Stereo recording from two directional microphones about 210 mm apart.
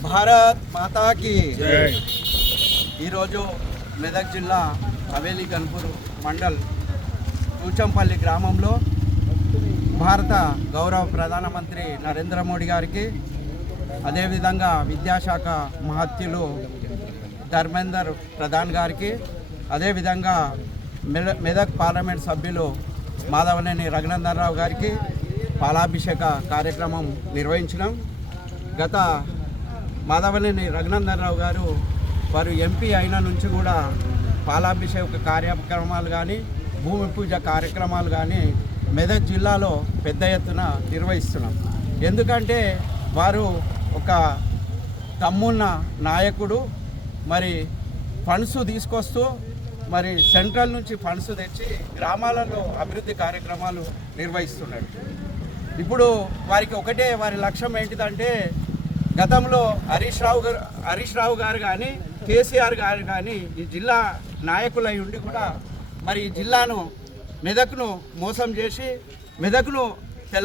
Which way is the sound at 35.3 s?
10° left (ahead or behind).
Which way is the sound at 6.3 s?
15° left (ahead or behind).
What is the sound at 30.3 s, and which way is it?
Speech, 15° left (ahead or behind).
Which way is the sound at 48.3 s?
15° left (ahead or behind).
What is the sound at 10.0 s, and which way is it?
Speech, 15° left (ahead or behind).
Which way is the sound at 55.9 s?
10° left (ahead or behind).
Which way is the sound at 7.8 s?
10° left (ahead or behind).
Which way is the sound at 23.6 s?
15° left (ahead or behind).